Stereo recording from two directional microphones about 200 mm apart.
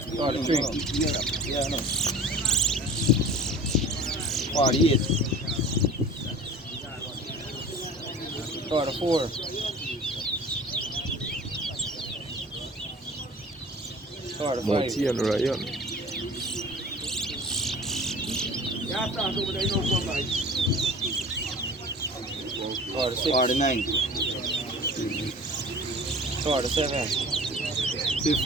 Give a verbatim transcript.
forty-eight. thirty-four. thirty-five. forty-six. forty-nine. forty-seven. fifty.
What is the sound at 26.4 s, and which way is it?
Speech, 30° right (ahead or behind).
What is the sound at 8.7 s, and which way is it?
Speech, 25° right (ahead or behind).